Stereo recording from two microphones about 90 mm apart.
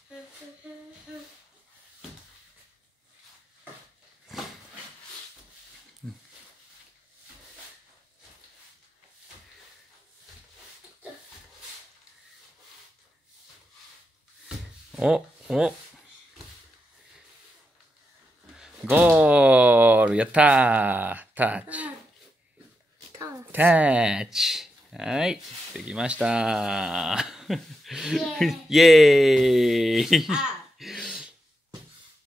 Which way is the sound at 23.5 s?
20° right (ahead or behind).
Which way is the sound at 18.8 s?
20° right (ahead or behind).